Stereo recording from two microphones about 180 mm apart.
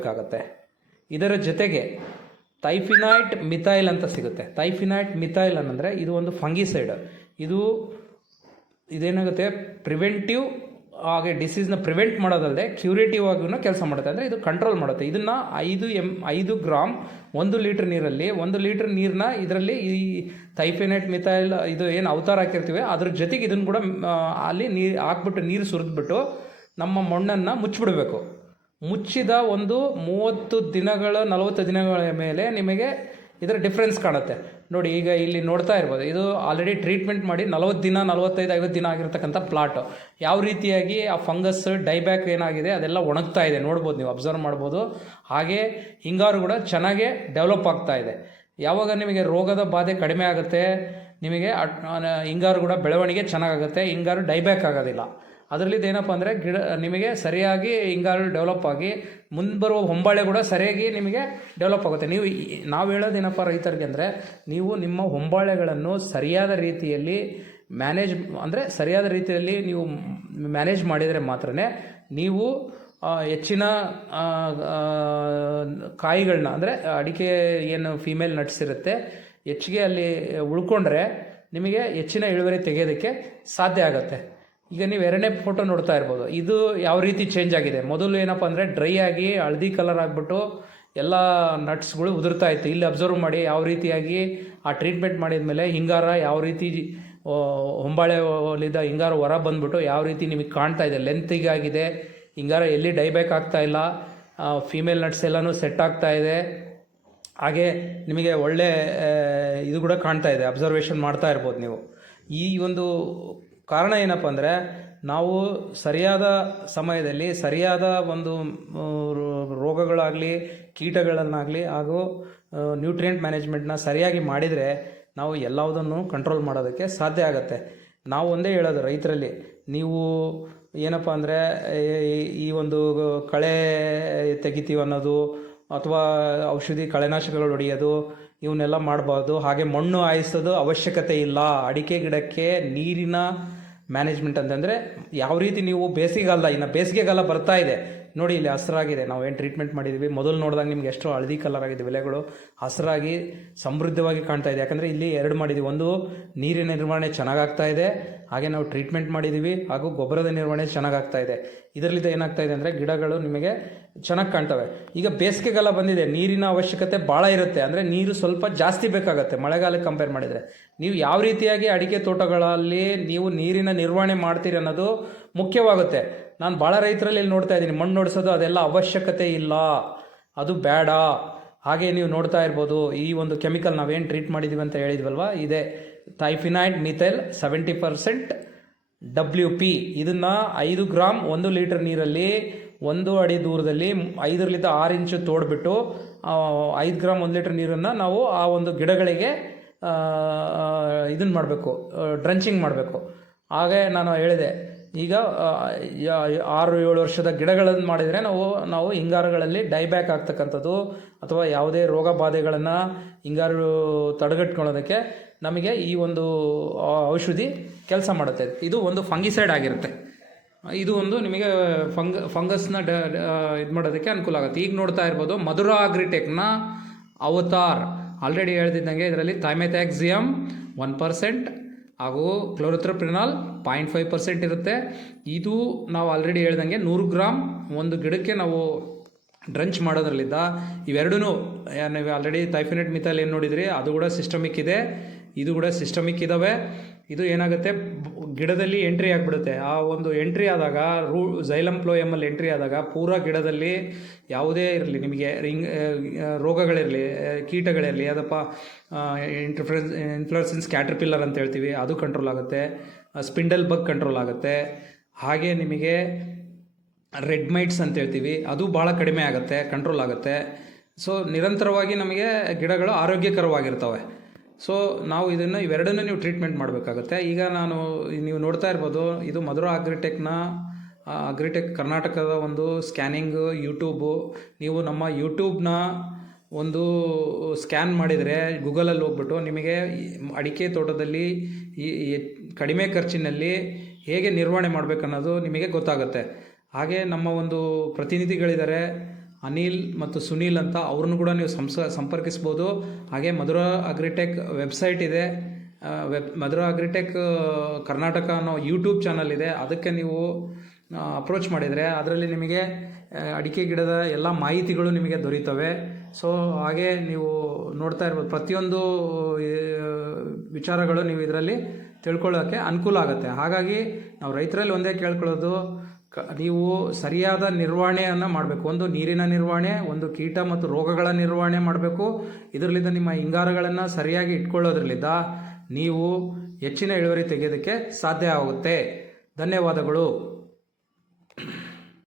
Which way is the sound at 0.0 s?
10° right (ahead or behind).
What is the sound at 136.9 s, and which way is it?
A man's voice, 10° right (ahead or behind).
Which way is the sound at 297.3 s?
5° right (ahead or behind).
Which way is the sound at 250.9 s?
5° right (ahead or behind).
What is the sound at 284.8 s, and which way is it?
A man's voice, centre (ahead or behind).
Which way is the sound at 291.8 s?
5° right (ahead or behind).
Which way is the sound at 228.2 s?
5° right (ahead or behind).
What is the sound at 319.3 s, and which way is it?
Mantra, 10° right (ahead or behind).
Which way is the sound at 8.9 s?
10° right (ahead or behind).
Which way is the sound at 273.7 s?
Centre (ahead or behind).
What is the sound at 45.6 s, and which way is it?
A man's voice, 5° right (ahead or behind).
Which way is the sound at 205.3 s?
15° right (ahead or behind).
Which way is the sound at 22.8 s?
10° right (ahead or behind).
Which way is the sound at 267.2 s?
Centre (ahead or behind).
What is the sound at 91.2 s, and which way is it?
A man's voice, 10° right (ahead or behind).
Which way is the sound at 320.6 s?
10° right (ahead or behind).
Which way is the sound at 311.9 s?
10° right (ahead or behind).